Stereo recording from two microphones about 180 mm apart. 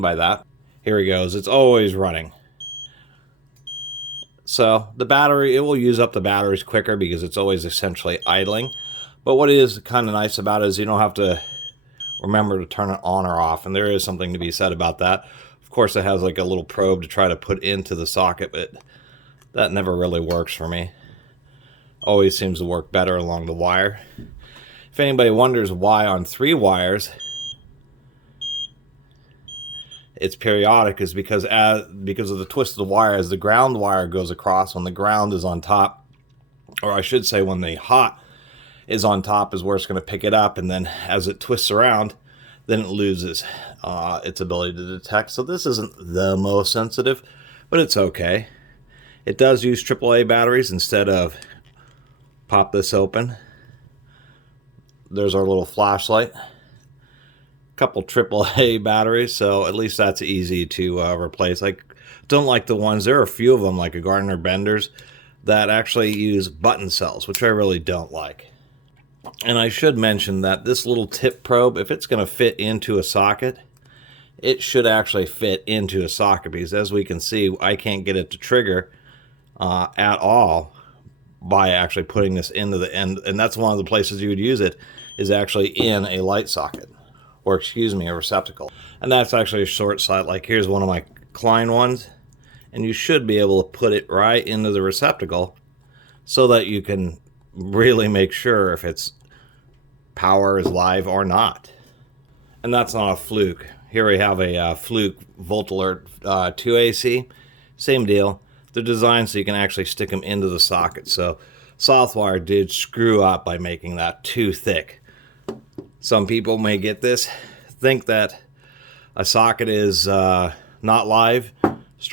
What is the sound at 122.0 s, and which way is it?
Speech, 50° right (ahead or behind).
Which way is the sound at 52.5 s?
55° right (ahead or behind).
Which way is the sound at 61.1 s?
55° right (ahead or behind).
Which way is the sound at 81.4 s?
40° right (ahead or behind).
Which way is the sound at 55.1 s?
25° right (ahead or behind).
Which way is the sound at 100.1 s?
50° right (ahead or behind).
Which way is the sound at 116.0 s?
55° right (ahead or behind).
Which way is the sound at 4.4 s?
40° right (ahead or behind).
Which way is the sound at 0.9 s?
45° right (ahead or behind).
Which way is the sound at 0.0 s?
30° right (ahead or behind).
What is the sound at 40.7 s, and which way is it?
Speech, 40° right (ahead or behind).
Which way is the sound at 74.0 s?
30° right (ahead or behind).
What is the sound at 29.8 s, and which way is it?
Speech, 40° right (ahead or behind).